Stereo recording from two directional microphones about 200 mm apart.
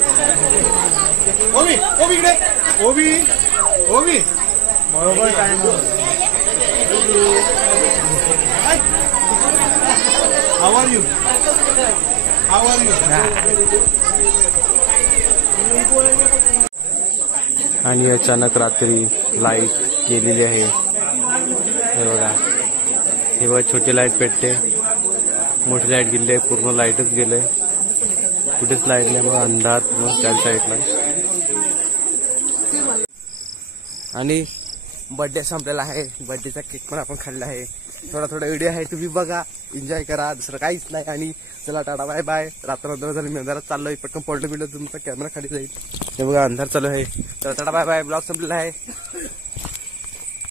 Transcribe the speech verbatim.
ओवी ओवी इकडे ओवी ओवी बरोबर time how R you how R you आणि अचानक रात्री लाईट गेलेली आहे हे बघा हे बघा छोटी लाईट पेटते मोठी लाईट गेली आहे पूर्ण लाईटच गेले कुठेच लाईट नाही मग अंधार पूर्ण चार साईडला आणि बर्थडे संपलेला आहे बर्थडेचा केक पण आपण खाल्ला आहे थोडा थोडा व्हिडिओ आहे तुम्ही बघा एन्जॉय करा दुसरं काहीच नाही आणि चला टाटा बाय बाय रात्र झाली मी अंधारात चाललोय पटकन पडलं बिडलं तुमचा कॅमेरा खाली जाईल हे बघा अंधार चालू आहे तर टाटा बाय बाय ब्लॉग संपलेला आहे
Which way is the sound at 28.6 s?
10° right (ahead or behind).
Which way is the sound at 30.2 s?
5° left (ahead or behind).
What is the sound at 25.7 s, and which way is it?
Speech, 5° left (ahead or behind).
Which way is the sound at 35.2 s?
15° right (ahead or behind).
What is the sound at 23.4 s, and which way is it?
Speech, centre (ahead or behind).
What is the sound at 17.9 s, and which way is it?
Speech, 20° left (ahead or behind).